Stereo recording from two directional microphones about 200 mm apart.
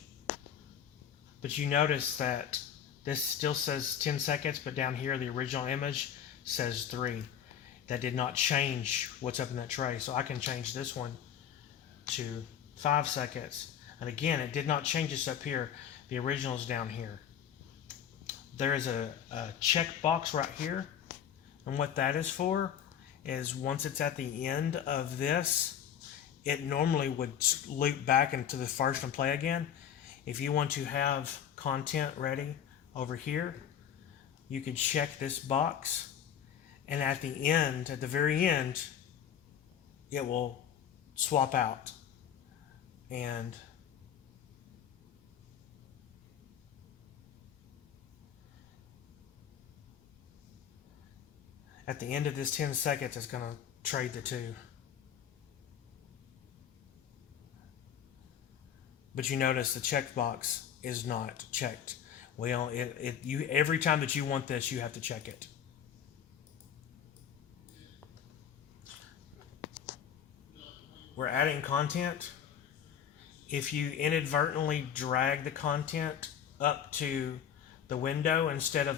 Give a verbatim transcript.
But you notice that this still says ten seconds, but down here the original image says three. That did not change what's up in that tray. So I can change this one to five seconds. And again, it did not change this up here. The original is down here. There is a, a check box right here. And what that is for is once it's at the end of this, it normally would loop back into the first and play again. If you want to have content ready over here, you could check this box. And at the end, at the very end, it will swap out. And at the end of this ten seconds, it's going to trade the two. But you notice the checkbox is not checked. Well, it, it you every time that you want this, you have to check it. We're adding content. If you inadvertently drag the content up to the window instead of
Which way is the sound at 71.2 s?
45° left (ahead or behind).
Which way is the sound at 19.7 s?
25° left (ahead or behind).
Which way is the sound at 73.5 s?
45° left (ahead or behind).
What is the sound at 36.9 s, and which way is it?
A man's voice, 40° left (ahead or behind).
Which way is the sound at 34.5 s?
40° left (ahead or behind).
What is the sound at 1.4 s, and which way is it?
Speech, 40° left (ahead or behind).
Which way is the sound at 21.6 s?
40° left (ahead or behind).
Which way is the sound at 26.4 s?
45° left (ahead or behind).